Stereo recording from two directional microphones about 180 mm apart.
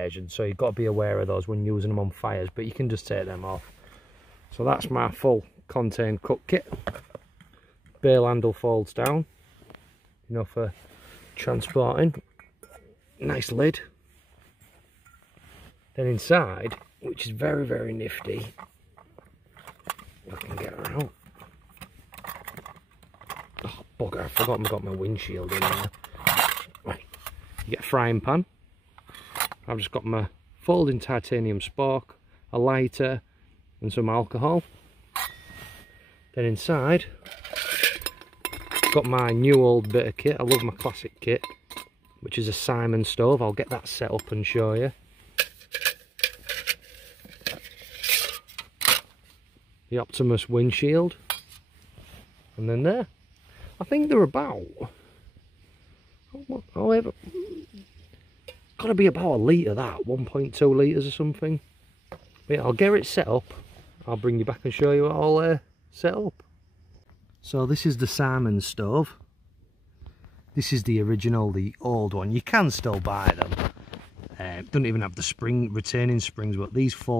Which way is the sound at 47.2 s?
30° right (ahead or behind).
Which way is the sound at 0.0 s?
5° left (ahead or behind).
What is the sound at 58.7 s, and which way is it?
Speech, 15° left (ahead or behind).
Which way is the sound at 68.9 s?
10° right (ahead or behind).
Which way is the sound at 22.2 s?
10° right (ahead or behind).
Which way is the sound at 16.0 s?
5° left (ahead or behind).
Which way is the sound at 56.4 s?
10° left (ahead or behind).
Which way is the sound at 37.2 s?
5° right (ahead or behind).